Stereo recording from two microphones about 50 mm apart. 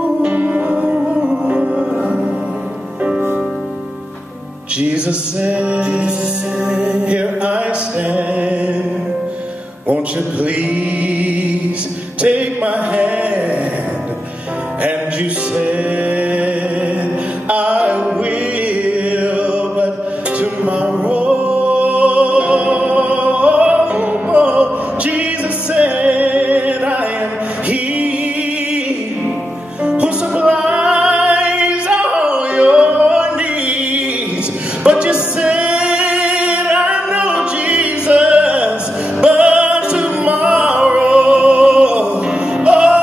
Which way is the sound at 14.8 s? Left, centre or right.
Right.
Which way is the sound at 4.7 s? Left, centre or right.
Right.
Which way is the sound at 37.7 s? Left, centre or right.
Right.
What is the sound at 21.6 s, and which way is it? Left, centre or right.
Music, right.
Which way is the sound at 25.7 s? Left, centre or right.
Right.